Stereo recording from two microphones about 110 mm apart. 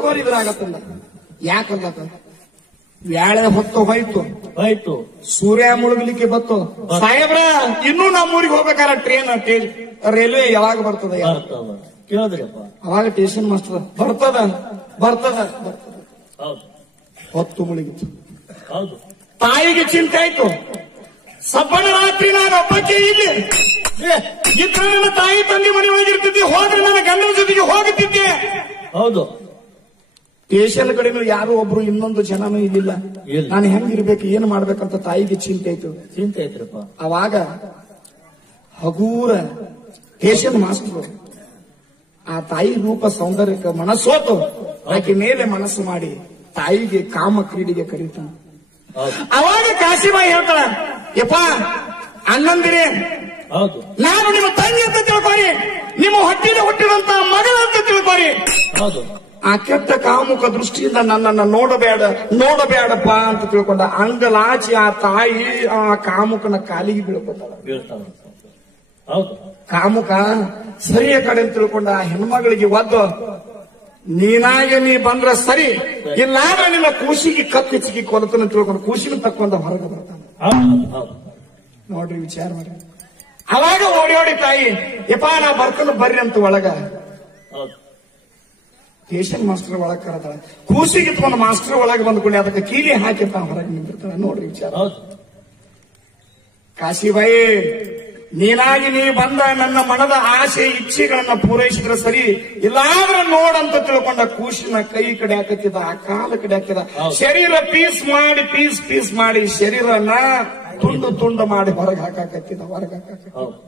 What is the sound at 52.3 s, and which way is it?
A man's voice, 5° left (ahead or behind).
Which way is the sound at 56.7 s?
15° left (ahead or behind).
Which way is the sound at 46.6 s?
5° left (ahead or behind).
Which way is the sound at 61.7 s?
35° left (ahead or behind).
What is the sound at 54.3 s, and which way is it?
A man's voice, 30° left (ahead or behind).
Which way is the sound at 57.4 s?
Centre (ahead or behind).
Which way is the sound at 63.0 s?
20° left (ahead or behind).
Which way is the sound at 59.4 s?
Centre (ahead or behind).